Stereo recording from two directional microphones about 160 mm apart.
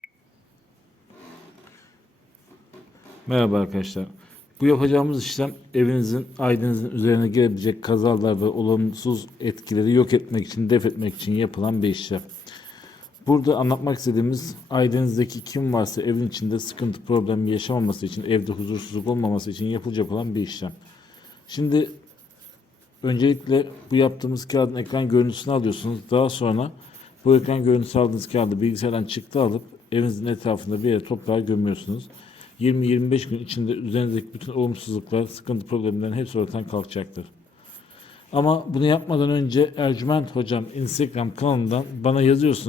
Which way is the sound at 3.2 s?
Centre (ahead or behind).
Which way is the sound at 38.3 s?
30° left (ahead or behind).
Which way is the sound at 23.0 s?
25° left (ahead or behind).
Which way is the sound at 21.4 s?
25° left (ahead or behind).